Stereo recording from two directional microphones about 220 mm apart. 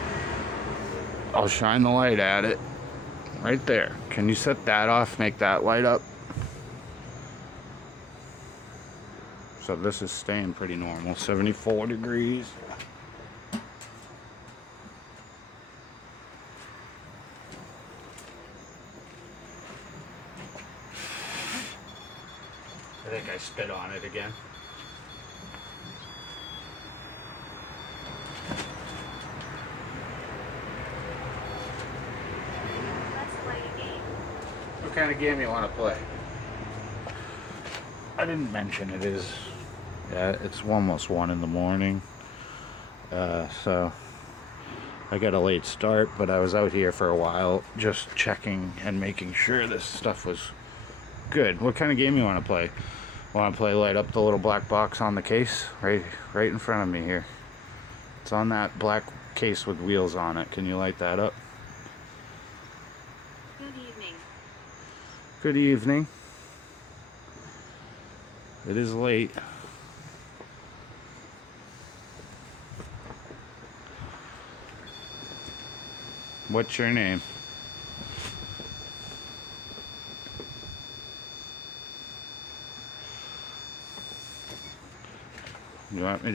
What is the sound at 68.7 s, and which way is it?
Speech, 30° left (ahead or behind).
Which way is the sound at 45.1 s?
30° left (ahead or behind).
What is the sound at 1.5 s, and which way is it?
Speech, 30° right (ahead or behind).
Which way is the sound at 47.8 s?
5° left (ahead or behind).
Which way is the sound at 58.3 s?
15° left (ahead or behind).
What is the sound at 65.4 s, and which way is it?
Speech, 15° left (ahead or behind).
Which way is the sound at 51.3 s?
10° left (ahead or behind).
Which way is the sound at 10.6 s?
35° left (ahead or behind).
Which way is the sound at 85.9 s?
20° left (ahead or behind).